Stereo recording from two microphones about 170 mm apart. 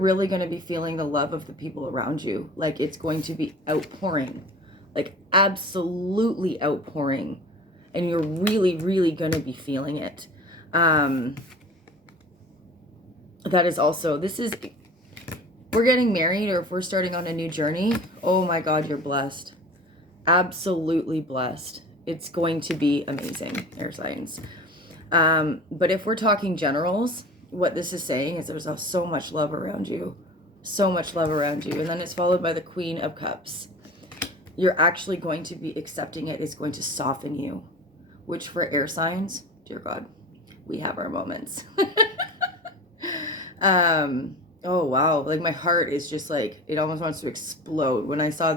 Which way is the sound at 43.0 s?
20° right (ahead or behind).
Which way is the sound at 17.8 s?
55° left (ahead or behind).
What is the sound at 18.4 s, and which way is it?
Speech, 25° right (ahead or behind).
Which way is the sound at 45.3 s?
25° right (ahead or behind).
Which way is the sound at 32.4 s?
30° right (ahead or behind).